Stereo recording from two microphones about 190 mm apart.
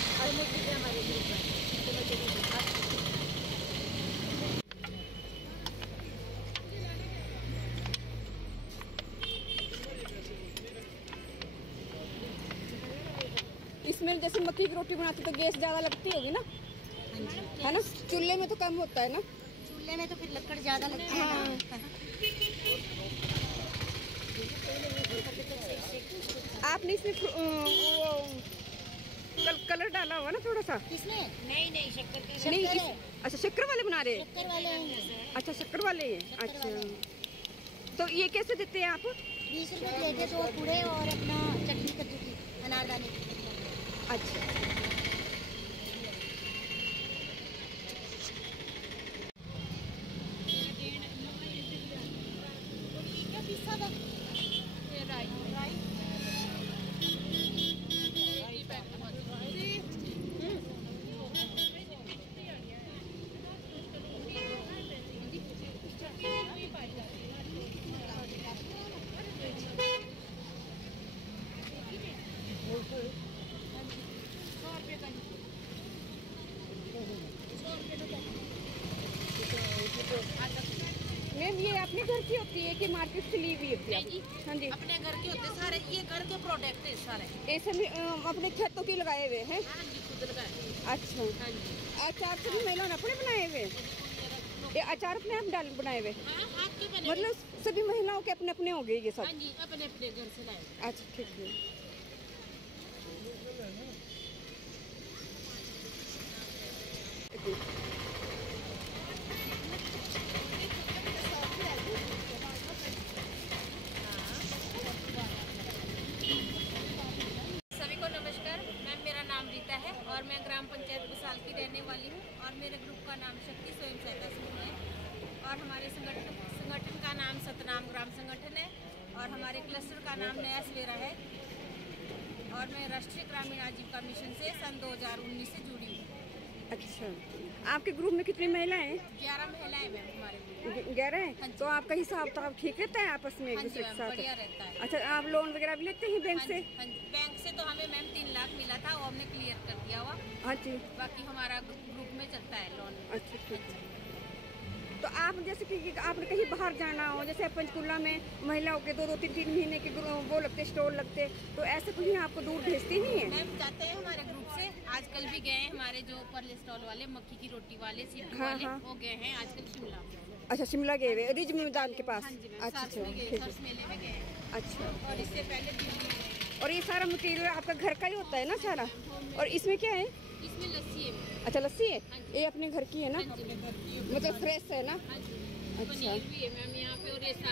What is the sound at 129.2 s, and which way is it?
A woman's voice, 10° right (ahead or behind).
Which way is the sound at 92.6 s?
20° left (ahead or behind).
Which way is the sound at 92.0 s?
35° left (ahead or behind).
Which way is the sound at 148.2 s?
10° right (ahead or behind).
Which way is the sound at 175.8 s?
60° left (ahead or behind).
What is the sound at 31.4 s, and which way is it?
A woman's voice, 40° left (ahead or behind).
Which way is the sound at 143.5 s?
20° right (ahead or behind).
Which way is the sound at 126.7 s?
5° right (ahead or behind).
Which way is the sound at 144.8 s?
10° right (ahead or behind).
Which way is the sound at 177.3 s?
10° right (ahead or behind).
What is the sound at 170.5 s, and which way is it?
Speech, 10° left (ahead or behind).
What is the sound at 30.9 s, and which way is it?
Speech, 25° left (ahead or behind).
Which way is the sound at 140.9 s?
10° right (ahead or behind).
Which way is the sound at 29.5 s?
5° right (ahead or behind).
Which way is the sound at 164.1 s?
15° right (ahead or behind).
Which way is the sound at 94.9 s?
Centre (ahead or behind).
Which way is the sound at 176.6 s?
Centre (ahead or behind).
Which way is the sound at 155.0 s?
5° right (ahead or behind).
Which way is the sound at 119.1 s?
5° right (ahead or behind).